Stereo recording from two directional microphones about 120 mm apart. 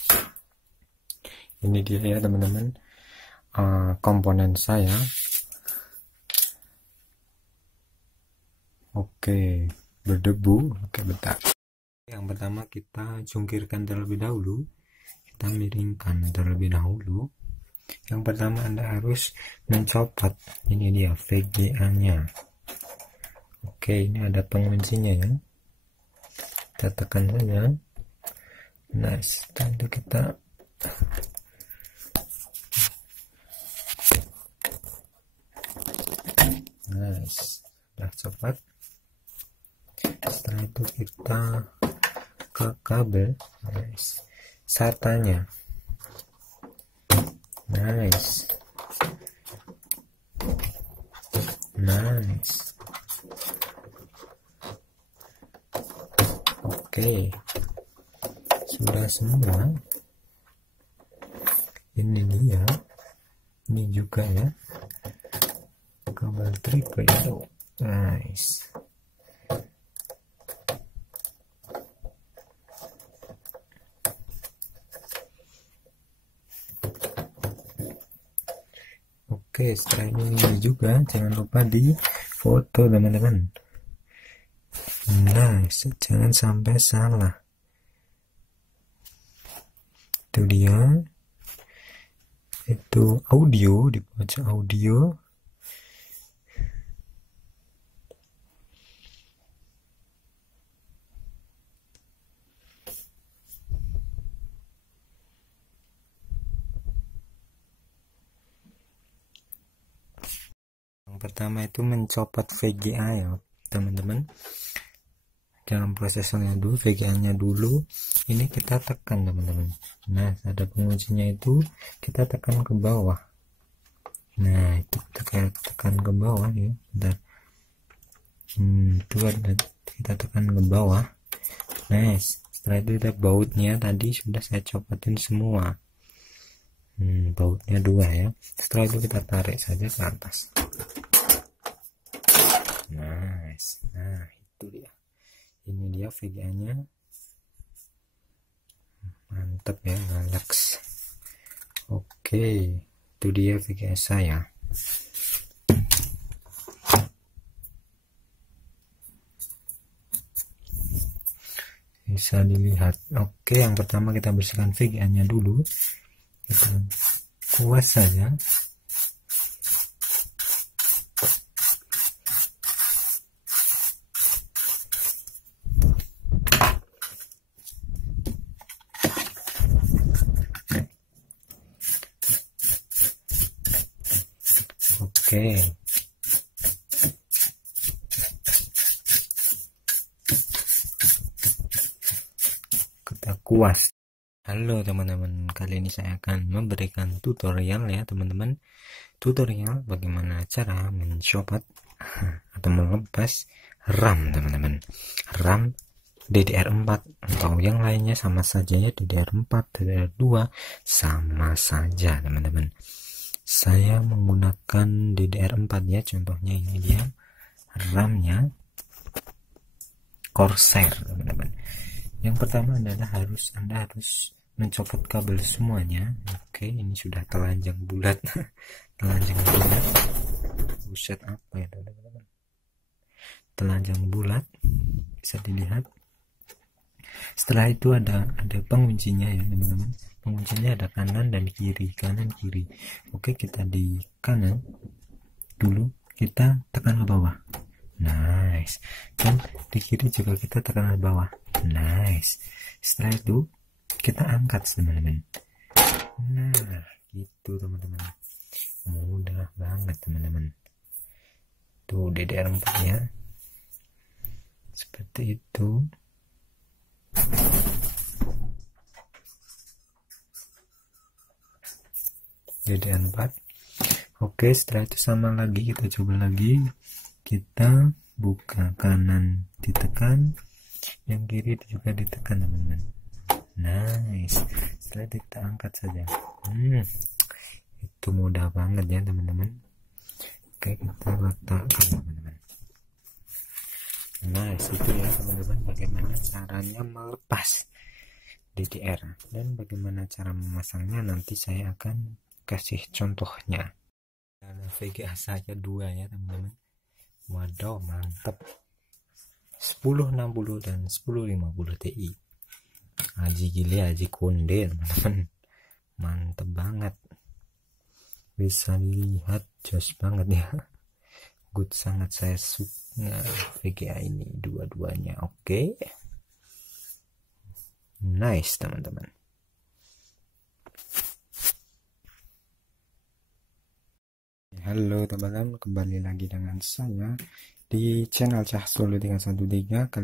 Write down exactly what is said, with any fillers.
Ini dia ya teman-teman, uh, komponen saya. Oke, berdebu. Oke, bentar. Yang pertama kita jungkirkan terlebih dahulu, kita miringkan terlebih dahulu. Yang pertama Anda harus mencopot, ini dia V G A nya. Oke, ini ada penguncinya ya, kita tekan saja. Nah setelah itu kita nice, sudah cepat. Setelah itu kita ke kabel, nice, SATA-nya, nice, nice. Oke, sudah semua. Ini dia, ini juga ya, kabel triple itu, nice. Oke, setelah ini juga jangan lupa di foto teman-teman. Nah, jangan sampai salah. Itu dia. Itu audio, di pojok audio. Yang pertama itu mencopot V G A ya teman-teman. Dalam prosesornya dulu, V G A nya dulu, ini kita tekan teman-teman. Nah ada penguncinya itu, kita tekan ke bawah. Nah itu kita tekan ke bawah ya, bentar. Hmm, itu ada, kita tekan ke bawah. Nice. Setelah itu kita bautnya tadi sudah saya copotin semua. Hmm, bautnya dua ya. Setelah itu kita tarik saja ke atas. Nice. Nah itu dia. Ini dia V G A nya, mantap ya, Galax. Oke, itu dia V G A saya. Bisa dilihat. Oke, yang pertama kita bersihkan V G A nya dulu, kita kuas saja. Oke. Kita kuas. Halo teman-teman, kali ini saya akan memberikan tutorial ya teman-teman. Tutorial bagaimana cara mencopot atau melepas RAM teman-teman. RAM D D R empat atau yang lainnya sama saja ya, D D R empat, D D R dua sama saja teman-teman. Saya menggunakan D D R empat ya, contohnya ini dia RAM-nya Corsair teman-teman. Yang pertama adalah harus Anda harus mencopot kabel semuanya. Oke, ini sudah telanjang bulat. Telanjang bulat. Buset, apa ya teman-teman? Telanjang bulat, bisa dilihat. Setelah itu ada ada penguncinya ya teman-teman. Penguncinya ada kanan dan kiri, kanan kiri. Oke, kita di kanan dulu, kita tekan ke bawah. Nice. Dan di kiri juga kita tekan ke bawah. Nice. Setelah itu kita angkat teman-teman. Nah, gitu teman-teman. Mudah banget teman-teman. Tuh D D R empat ya. Seperti itu. D D R empat. Oke, setelah itu sama lagi, kita coba lagi. Kita buka kanan ditekan, yang kiri juga ditekan teman-teman. Nice. Setelah itu kita angkat saja. Hmm, itu mudah banget ya teman-teman. Oke, kita letakkan teman-teman. Nice, itu ya teman-teman bagaimana caranya melepas D D R dan bagaimana cara memasangnya nanti saya akan kasih contohnya. Nah, V G A saya dua ya teman-teman. Waduh, mantap. sepuluh enam puluh dan sepuluh lima puluh Ti. Aji gile, aji konde teman-teman. Mantap banget. Bisa dilihat jos banget ya. Good, sangat saya suka V G A ini dua-duanya. Oke. Nice teman-teman. Halo teman-teman, kembali lagi dengan saya di channel Cah Solo tiga satu tiga.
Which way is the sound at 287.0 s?
20° left (ahead or behind).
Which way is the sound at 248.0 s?
20° left (ahead or behind).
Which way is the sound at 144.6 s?
15° left (ahead or behind).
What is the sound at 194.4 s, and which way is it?
Speech, 10° right (ahead or behind).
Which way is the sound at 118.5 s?
10° left (ahead or behind).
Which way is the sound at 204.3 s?
Centre (ahead or behind).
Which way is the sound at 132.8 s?
15° left (ahead or behind).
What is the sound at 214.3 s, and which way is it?
Speech, 25° left (ahead or behind).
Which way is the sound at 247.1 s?
5° left (ahead or behind).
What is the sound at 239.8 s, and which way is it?
Speech, 10° left (ahead or behind).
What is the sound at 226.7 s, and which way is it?
Speech, 15° left (ahead or behind).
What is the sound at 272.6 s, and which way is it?
Speech, 30° left (ahead or behind).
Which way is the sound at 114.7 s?
Centre (ahead or behind).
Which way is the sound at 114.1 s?
5° left (ahead or behind).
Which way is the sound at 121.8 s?
15° left (ahead or behind).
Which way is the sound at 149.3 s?
5° left (ahead or behind).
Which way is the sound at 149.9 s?
15° right (ahead or behind).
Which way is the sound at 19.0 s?
20° left (ahead or behind).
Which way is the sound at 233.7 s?
15° left (ahead or behind).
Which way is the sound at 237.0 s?
20° left (ahead or behind).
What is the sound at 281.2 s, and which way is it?
Speech, 15° left (ahead or behind).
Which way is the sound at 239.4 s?
Centre (ahead or behind).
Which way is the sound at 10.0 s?
10° left (ahead or behind).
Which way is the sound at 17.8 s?
5° right (ahead or behind).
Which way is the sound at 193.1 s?
15° left (ahead or behind).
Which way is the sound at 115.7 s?
15° right (ahead or behind).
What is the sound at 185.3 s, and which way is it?
Speech, 20° left (ahead or behind).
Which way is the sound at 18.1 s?
5° left (ahead or behind).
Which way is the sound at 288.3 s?
15° left (ahead or behind).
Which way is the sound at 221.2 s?
20° left (ahead or behind).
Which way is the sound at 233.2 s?
15° left (ahead or behind).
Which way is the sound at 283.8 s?
Centre (ahead or behind).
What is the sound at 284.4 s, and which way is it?
Speech, 20° left (ahead or behind).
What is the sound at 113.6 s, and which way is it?
Music, 20° right (ahead or behind).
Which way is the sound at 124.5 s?
Centre (ahead or behind).